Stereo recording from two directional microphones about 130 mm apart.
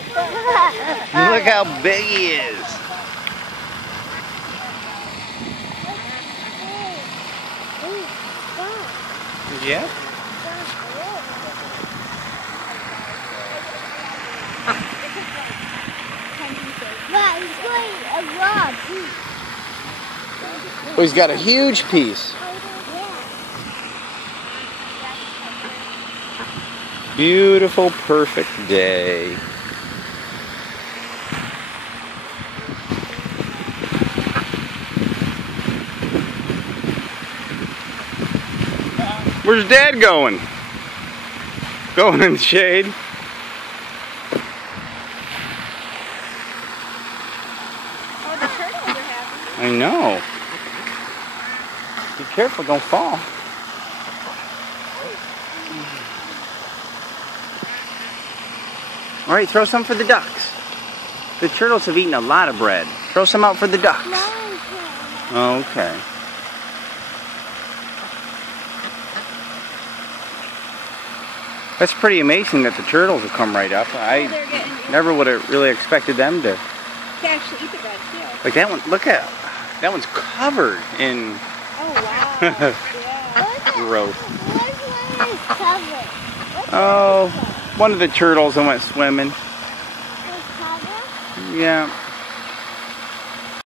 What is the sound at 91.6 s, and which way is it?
Speech, 15° left (ahead or behind).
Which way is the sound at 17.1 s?
55° right (ahead or behind).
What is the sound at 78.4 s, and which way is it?
Speech, 15° left (ahead or behind).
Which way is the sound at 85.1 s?
20° left (ahead or behind).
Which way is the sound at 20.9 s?
40° left (ahead or behind).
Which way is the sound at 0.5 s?
15° right (ahead or behind).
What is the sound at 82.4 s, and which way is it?
Speech, centre (ahead or behind).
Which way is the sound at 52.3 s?
20° left (ahead or behind).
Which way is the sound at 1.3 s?
5° left (ahead or behind).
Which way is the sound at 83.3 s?
35° left (ahead or behind).